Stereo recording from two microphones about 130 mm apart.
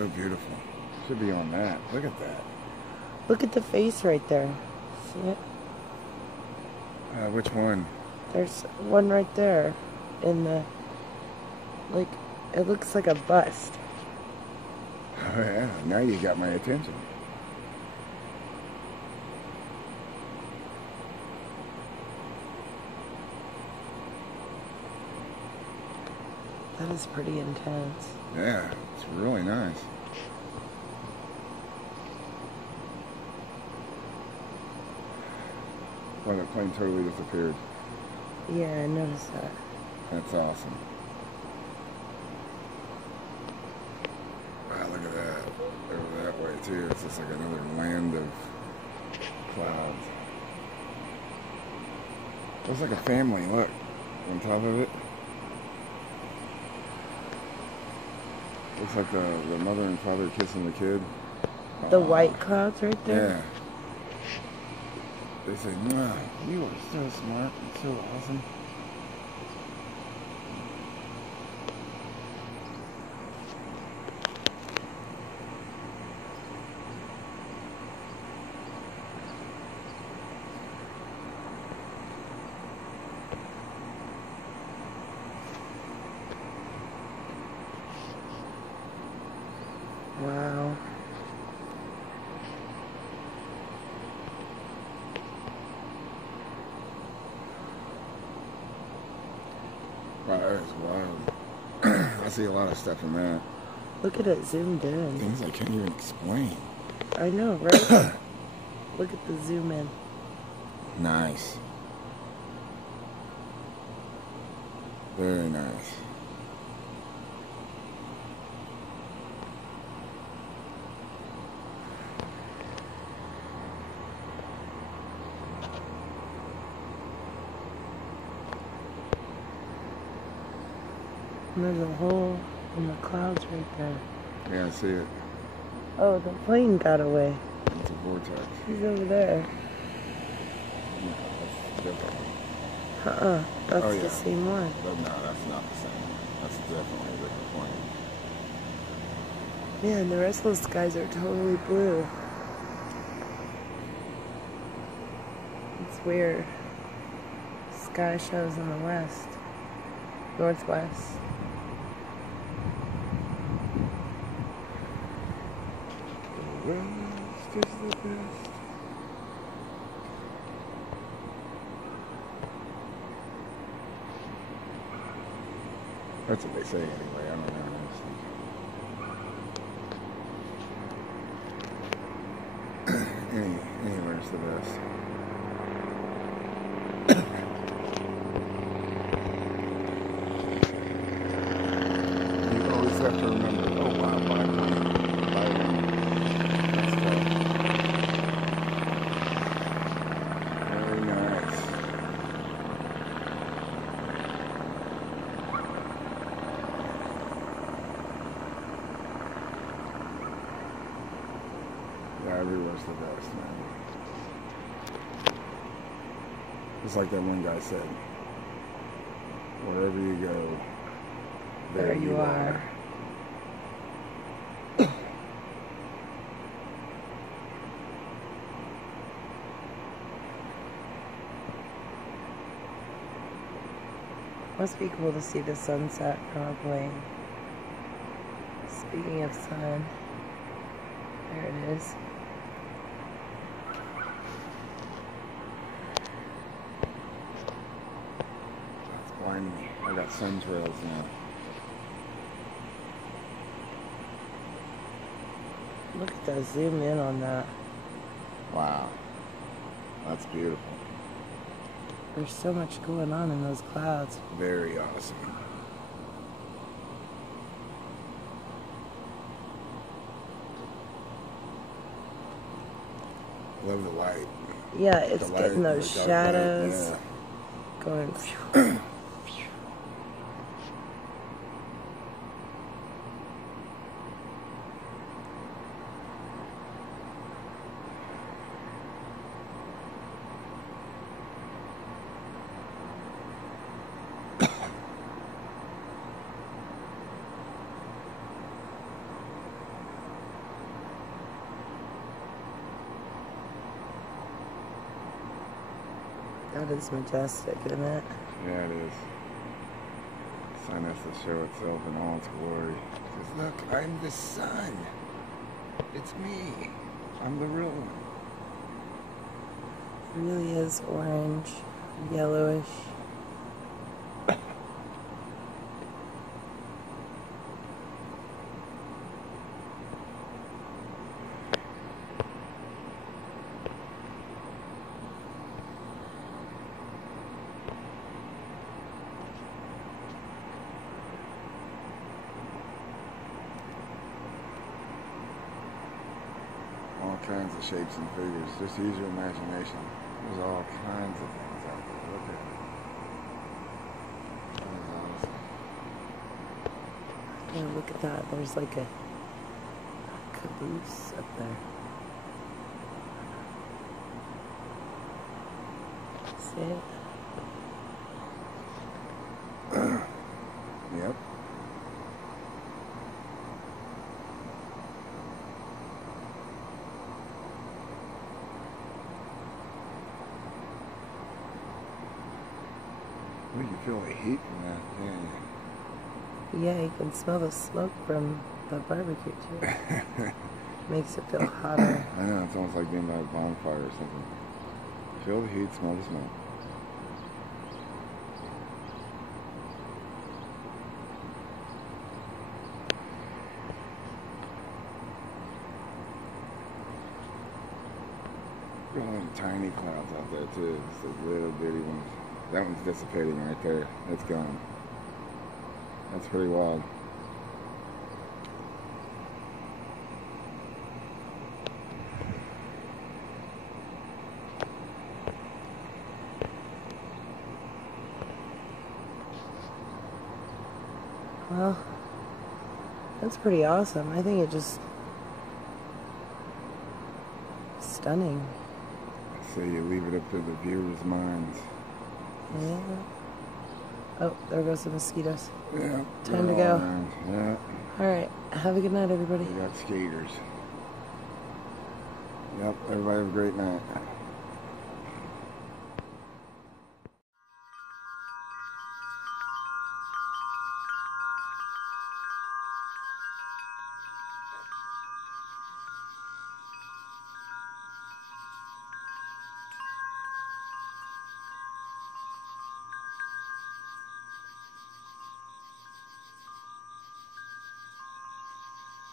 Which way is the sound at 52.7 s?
90° right.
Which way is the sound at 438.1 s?
20° right (ahead or behind).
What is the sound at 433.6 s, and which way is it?
Speech, 20° right (ahead or behind).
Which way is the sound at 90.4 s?
25° right (ahead or behind).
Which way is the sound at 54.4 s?
80° right.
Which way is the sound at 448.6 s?
30° right (ahead or behind).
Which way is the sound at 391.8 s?
65° right (ahead or behind).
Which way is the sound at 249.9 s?
90° right.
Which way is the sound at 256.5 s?
40° right (ahead or behind).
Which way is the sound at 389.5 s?
90° right.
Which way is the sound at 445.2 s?
80° right.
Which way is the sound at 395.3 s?
90° right.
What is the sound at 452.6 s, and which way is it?
Speech, 60° right (ahead or behind).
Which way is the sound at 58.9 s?
75° right (ahead or behind).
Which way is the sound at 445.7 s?
90° right.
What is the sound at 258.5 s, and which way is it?
Speech, 60° right (ahead or behind).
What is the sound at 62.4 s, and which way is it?
Speech, 15° right (ahead or behind).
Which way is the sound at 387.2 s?
15° right (ahead or behind).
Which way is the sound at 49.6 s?
75° right (ahead or behind).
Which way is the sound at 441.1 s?
80° right.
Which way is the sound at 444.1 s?
20° right (ahead or behind).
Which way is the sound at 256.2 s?
20° right (ahead or behind).